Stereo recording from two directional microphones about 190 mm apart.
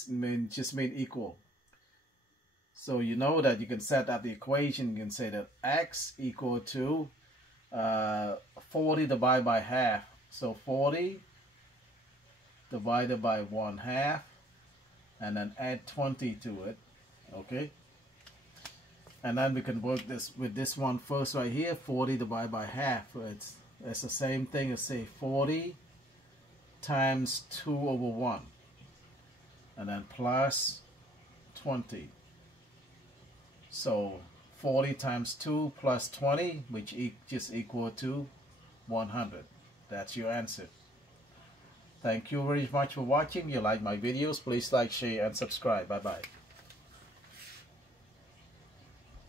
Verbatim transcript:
mean, just mean equal. So you know that you can set up the equation. You can say that x equal to uh, forty divided by half. So forty divided by one half, and then add twenty to it. Okay. And then we can work this with this one first right here. forty divided by half. It's it's the same thing as say forty times two over one, and then plus twenty. So forty times two plus twenty, which e just equal to one hundred. That's your answer. Thank you very much for watching. If you like my videos, please like, share, and subscribe. Bye bye.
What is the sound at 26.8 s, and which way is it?
Speech, 10° left (ahead or behind).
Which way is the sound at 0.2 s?
15° left (ahead or behind).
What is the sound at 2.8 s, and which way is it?
Speech, 10° left (ahead or behind).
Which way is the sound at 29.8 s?
10° left (ahead or behind).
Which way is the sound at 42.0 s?
20° left (ahead or behind).